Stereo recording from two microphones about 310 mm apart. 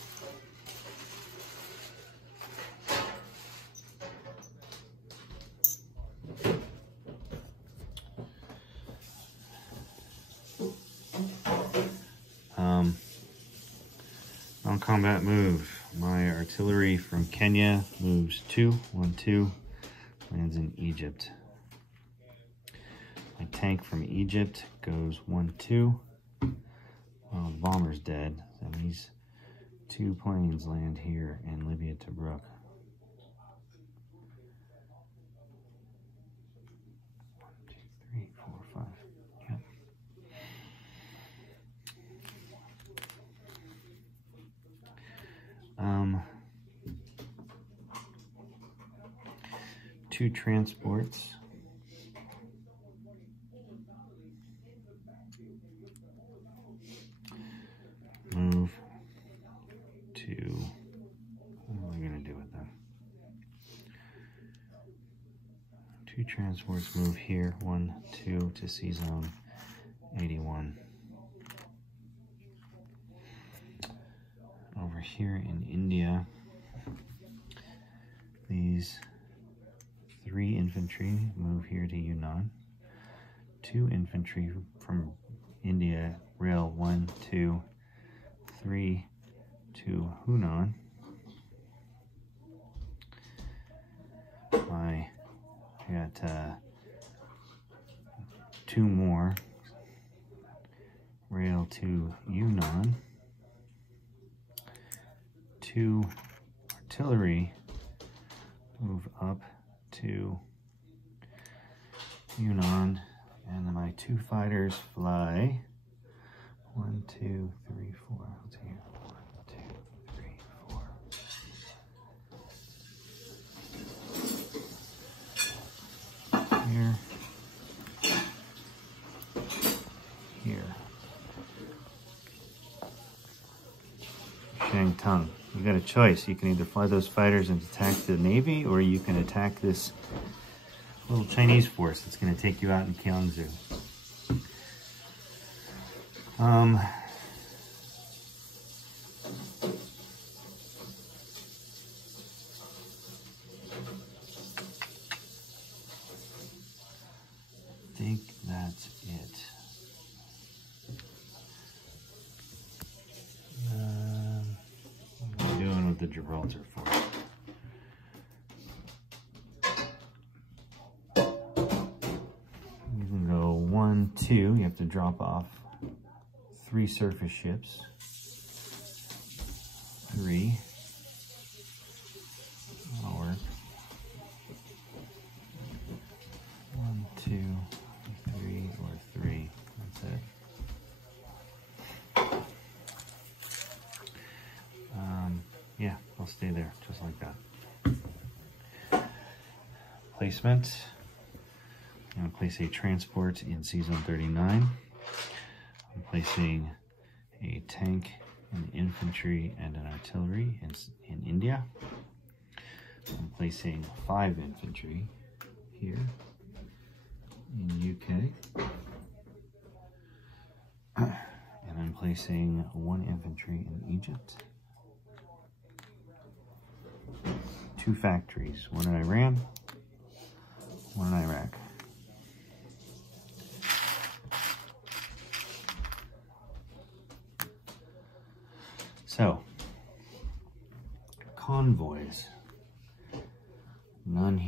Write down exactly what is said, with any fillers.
Um, non-combat move. My artillery from Kenya moves two, one, two, lands in Egypt. My tank from Egypt goes one, two. Well, the bomber's dead, so these two planes land here in Libya Tobruk. One, two, three, four, five. Yep. Um, two transports. Move to, what are we going to do with them? Two transports move here, one, two to C zone eighty-one. Over here in India, these three infantry move here to Yunnan. Two infantry from India, rail one, two, three to Hunan. My, I got uh, two more, rail to Yunnan. Two artillery move up to Yunnan, and my two fighters fly. One, two, three, four. Let's see here. One, two, three, four. Here. Here. Shangtung. You got a choice. You can either fly those fighters and attack the Navy, or you can attack this little Chinese force that's going to take you out in Kiangsu. Um, I think that's it. Um, what am I doing with the Gibraltar force? You can go one, two. You have to drop off three surface ships. Three. That'll work. One, two, three, or three. That's it. Um, yeah, I'll stay there, just like that. Placement. I'm going to place a transport in C zone thirty-nine. I'm placing a tank, an infantry, and an artillery in, in India. I'm placing five infantry here in U K. And I'm placing one infantry in Egypt. Two factories, one in Iran, one in Iraq. So, convoys, none here.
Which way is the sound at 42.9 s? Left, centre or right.
Centre.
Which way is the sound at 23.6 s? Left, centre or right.
Centre.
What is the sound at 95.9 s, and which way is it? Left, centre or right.
Speech, centre.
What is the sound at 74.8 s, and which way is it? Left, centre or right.
Speech, centre.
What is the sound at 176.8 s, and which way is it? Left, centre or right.
Speech, centre.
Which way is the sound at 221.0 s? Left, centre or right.
Centre.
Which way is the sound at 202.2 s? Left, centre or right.
Centre.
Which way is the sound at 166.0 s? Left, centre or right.
Centre.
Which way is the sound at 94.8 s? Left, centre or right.
Centre.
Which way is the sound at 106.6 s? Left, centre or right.
Centre.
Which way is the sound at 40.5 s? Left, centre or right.
Centre.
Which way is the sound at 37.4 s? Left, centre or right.
Centre.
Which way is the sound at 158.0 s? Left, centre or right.
Centre.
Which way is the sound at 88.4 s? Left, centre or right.
Centre.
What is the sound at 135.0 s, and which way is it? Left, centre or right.
Speech, centre.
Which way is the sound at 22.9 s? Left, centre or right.
Centre.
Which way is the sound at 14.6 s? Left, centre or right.
Centre.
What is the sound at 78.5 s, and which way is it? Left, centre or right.
Speech, centre.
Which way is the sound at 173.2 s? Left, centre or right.
Centre.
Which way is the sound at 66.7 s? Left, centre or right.
Centre.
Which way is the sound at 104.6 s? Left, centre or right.
Centre.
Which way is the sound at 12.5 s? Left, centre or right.
Centre.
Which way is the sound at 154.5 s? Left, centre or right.
Centre.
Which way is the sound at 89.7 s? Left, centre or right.
Centre.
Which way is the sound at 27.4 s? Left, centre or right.
Centre.